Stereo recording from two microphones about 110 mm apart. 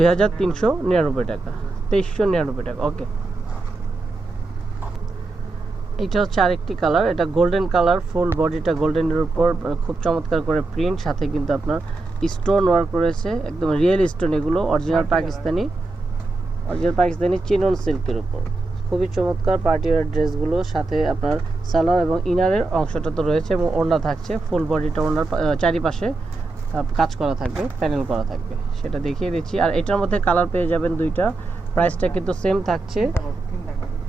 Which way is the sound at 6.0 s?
Centre (ahead or behind).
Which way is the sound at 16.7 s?
5° left (ahead or behind).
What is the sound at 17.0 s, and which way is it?
Speech, 5° left (ahead or behind).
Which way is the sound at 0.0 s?
5° left (ahead or behind).